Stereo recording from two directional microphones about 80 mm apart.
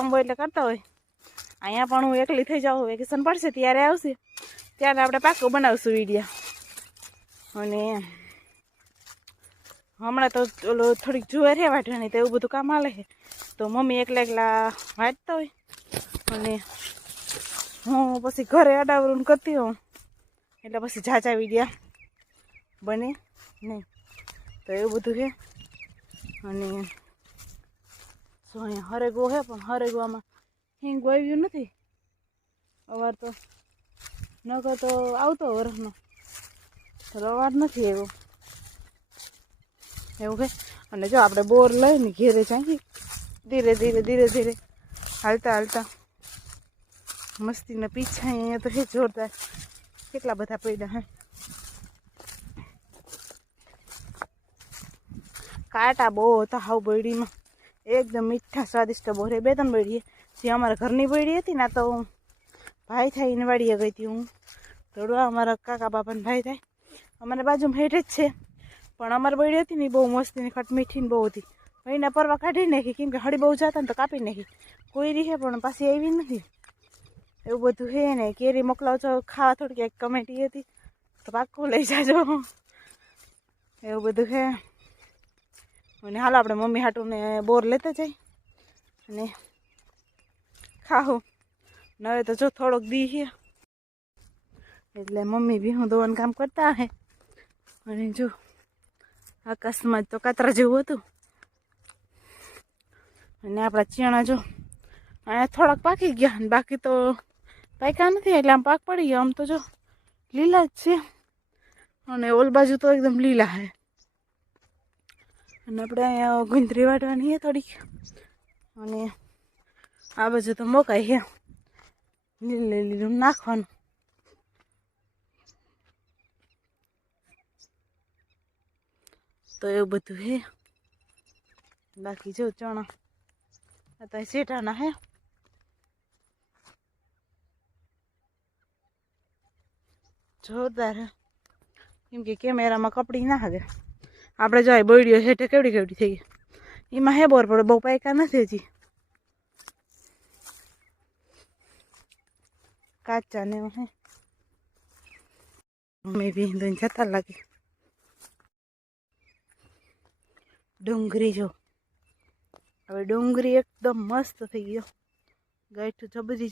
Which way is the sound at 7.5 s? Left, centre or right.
Centre.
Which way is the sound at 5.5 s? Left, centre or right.
Centre.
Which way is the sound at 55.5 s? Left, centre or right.
Centre.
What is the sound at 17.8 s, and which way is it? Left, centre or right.
Speech, centre.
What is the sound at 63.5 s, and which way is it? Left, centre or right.
Speech, centre.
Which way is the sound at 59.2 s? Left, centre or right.
Left.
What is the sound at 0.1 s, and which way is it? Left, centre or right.
Speech, centre.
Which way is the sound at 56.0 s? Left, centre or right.
Centre.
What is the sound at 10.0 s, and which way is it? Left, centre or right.
Speech, left.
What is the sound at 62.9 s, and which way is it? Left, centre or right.
Speech, left.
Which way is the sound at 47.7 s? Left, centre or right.
Centre.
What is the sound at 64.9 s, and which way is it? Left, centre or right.
Speech, centre.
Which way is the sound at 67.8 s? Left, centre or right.
Centre.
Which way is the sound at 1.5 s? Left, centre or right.
Centre.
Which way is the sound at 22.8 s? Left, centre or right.
Left.